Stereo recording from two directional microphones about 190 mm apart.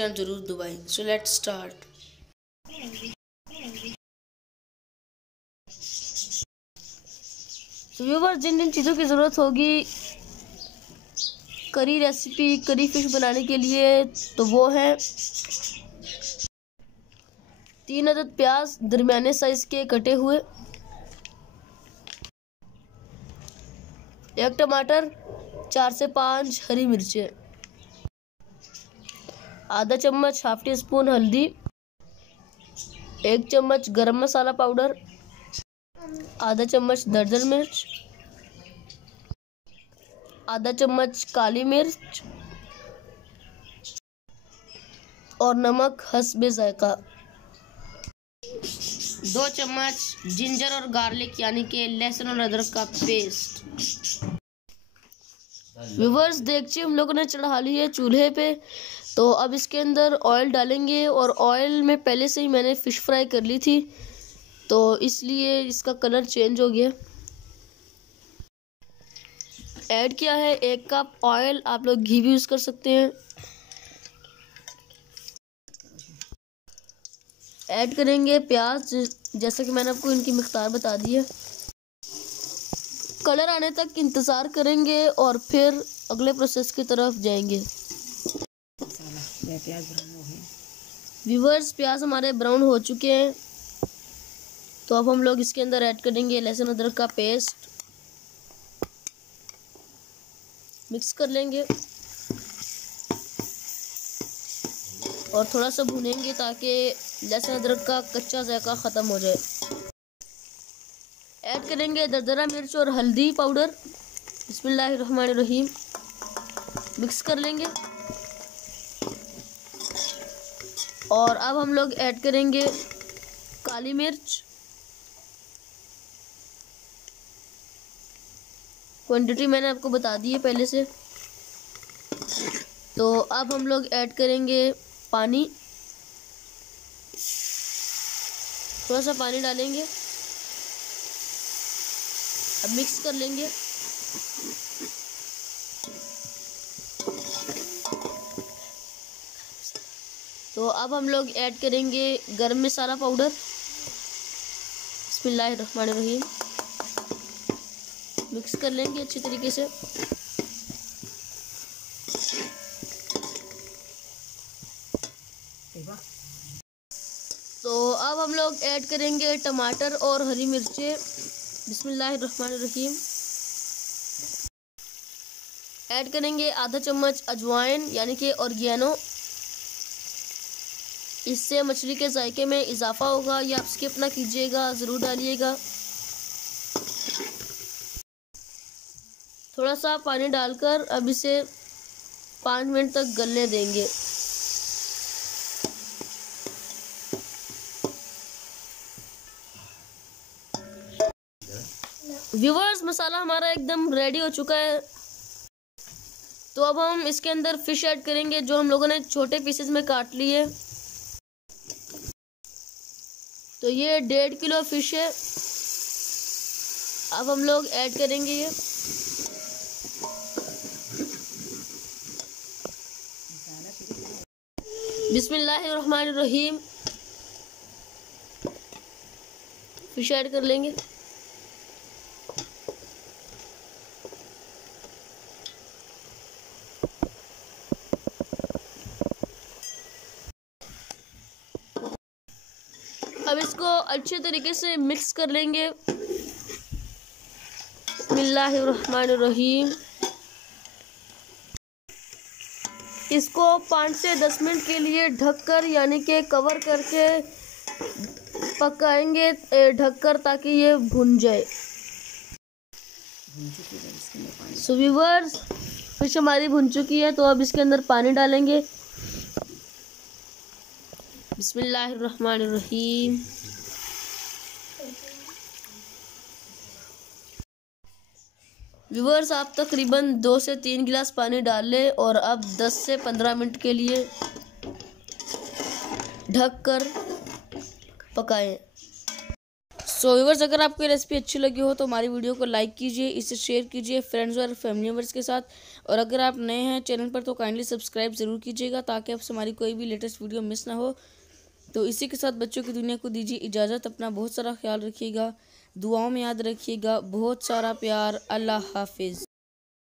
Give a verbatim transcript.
जरूर Dubai. So let's start. तो viewers, जिन जिन चीज़ों की ज़रूरत होगी करी रेसिपी करी फिश बनाने के लिए, तो वो है तीन अदद प्याज दरमियाने साइज के कटे हुए, एक टमाटर, चार से पाँच हरी मिर्चें, आधा चम्मच हाफ टी स्पून हल्दी, एक चम्मच गरम मसाला पाउडर, आधा चम्मच दरदर मिर्च, आधा चम्मच काली मिर्च और नमक हस्बे जायका। दो चम्मच जिंजर और गार्लिक यानी कि लहसुन और अदरक का पेस्ट। व्यूअर्स, देखिए हम लोगों ने चढ़ा ली है चूल्हे पे। तो अब इसके अंदर ऑयल डालेंगे और ऑयल में पहले से ही मैंने फ़िश फ्राई कर ली थी, तो इसलिए इसका कलर चेंज हो गया। ऐड किया है एक कप ऑयल, आप लोग घी भी यूज़ कर सकते हैं। ऐड करेंगे प्याज, जैसा कि मैंने आपको इनकी मिक़दार बता दी है। कलर आने तक इंतज़ार करेंगे और फिर अगले प्रोसेस की तरफ जाएंगे। प्याज ब्राउन हो गए। व्यूअर्स, प्याज हमारे ब्राउन हो चुके हैं, तो अब हम लोग इसके अंदर ऐड करेंगे लहसुन अदरक का पेस्ट, मिक्स कर लेंगे और थोड़ा सा भूनेंगे ताकि लहसुन अदरक का कच्चा जायका ख़त्म हो जाए। ऐड करेंगे दरदरा मिर्च और हल्दी पाउडर। बिस्मिल्लाहिर्रहमानिर्रहीम। मिक्स कर लेंगे और अब हम लोग ऐड करेंगे काली मिर्च, क्वांटिटी मैंने आपको बता दी है पहले से। तो अब हम लोग ऐड करेंगे पानी, थोड़ा सा पानी डालेंगे, अब मिक्स कर लेंगे। तो अब हम लोग ऐड करेंगे गरम मसाला पाउडर। बिस्मिल्लाहिर्रहमानिर्रहीम। मिक्स कर लेंगे अच्छी तरीके से। तो अब हम लोग ऐड करेंगे टमाटर और हरी मिर्चें। बिस्मिल्लाहिर्रहमानिर्रहीम। ऐड करेंगे आधा चम्मच अजवाइन यानी कि ऑर्गेनो। इससे मछली के जायके में इजाफा होगा, या आप स्किप ना कीजिएगा, ज़रूर डालिएगा। थोड़ा सा पानी डालकर अब इसे पाँच मिनट तक गलने देंगे। व्यूवर्स, मसाला हमारा एकदम रेडी हो चुका है। तो अब हम इसके अंदर फ़िश ऐड करेंगे जो हम लोगों ने छोटे पीसेस में काट लिए। तो ये डेढ़ किलो फ़िश है। अब हम लोग ऐड करेंगे ये। बिस्मिल्लाहिर्रहमानिर्रहीम। फ़िश ऐड कर लेंगे। अब इसको अच्छे तरीके से मिक्स कर लेंगे। बिस्मिल्लाहिर्रहमानिर्रहीम। इसको पाँच से दस मिनट के लिए ढककर यानी कि कवर करके पकाएंगे ढककर, ताकि ये भुन जाए। सो व्यूअर्स, फिश हमारी भुन चुकी है। तो अब इसके अंदर पानी डालेंगे। बिस्मिल्लाहिर्रहमानिर्रहीम। व्यूअर्स, आप तकरीबन दो से तीन गिलास पानी डाल लें और अब दस से पंद्रह मिनट के लिए ढककर पकाएं। सो व्यूअर्स, अगर आपको ये रेसिपी अच्छी लगी हो तो हमारी वीडियो को लाइक कीजिए, इसे शेयर कीजिए फ्रेंड्स और फैमिली मेम्बर्स के साथ। और अगर आप नए हैं चैनल पर तो काइंडली सब्सक्राइब ज़रूर कीजिएगा, ताकि आपसे हमारी कोई भी लेटेस्ट वीडियो मिस ना हो। तो इसी के साथ बच्चों की दुनिया को दीजिए इजाज़त। अपना बहुत सारा ख्याल रखिएगा, दुआओं में याद रखिएगा। बहुत सारा प्यार। अल्लाह हाफिज़।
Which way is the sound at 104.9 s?
25° left (ahead or behind).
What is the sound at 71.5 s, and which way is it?
Speech, 15° left (ahead or behind).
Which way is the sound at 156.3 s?
20° right (ahead or behind).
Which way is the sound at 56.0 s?
10° left (ahead or behind).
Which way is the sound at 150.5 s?
25° left (ahead or behind).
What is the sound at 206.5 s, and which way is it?
Speech, 5° left (ahead or behind).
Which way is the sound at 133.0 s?
10° left (ahead or behind).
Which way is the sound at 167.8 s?
10° left (ahead or behind).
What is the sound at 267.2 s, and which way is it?
Speech, 20° right (ahead or behind).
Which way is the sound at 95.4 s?
20° left (ahead or behind).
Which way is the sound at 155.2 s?
10° left (ahead or behind).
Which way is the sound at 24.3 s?
10° left (ahead or behind).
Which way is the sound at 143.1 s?
10° left (ahead or behind).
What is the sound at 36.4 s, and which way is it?
Speech, 10° left (ahead or behind).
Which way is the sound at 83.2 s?
20° left (ahead or behind).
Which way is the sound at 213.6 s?
10° left (ahead or behind).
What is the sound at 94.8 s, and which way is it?
A woman's voice, 20° left (ahead or behind).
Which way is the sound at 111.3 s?
10° left (ahead or behind).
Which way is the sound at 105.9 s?
15° left (ahead or behind).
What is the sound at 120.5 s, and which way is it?
Speech, 5° left (ahead or behind).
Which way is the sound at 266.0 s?
5° right (ahead or behind).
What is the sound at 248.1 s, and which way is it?
Speech, centre (ahead or behind).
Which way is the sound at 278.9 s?
5° left (ahead or behind).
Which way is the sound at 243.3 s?
10° left (ahead or behind).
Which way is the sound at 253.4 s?
20° left (ahead or behind).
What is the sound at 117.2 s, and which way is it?
Speech, 10° left (ahead or behind).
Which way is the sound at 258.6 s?
20° left (ahead or behind).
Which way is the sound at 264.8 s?
5° left (ahead or behind).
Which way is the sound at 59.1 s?
35° left (ahead or behind).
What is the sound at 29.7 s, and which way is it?
Speech, 5° left (ahead or behind).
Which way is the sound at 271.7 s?
5° left (ahead or behind).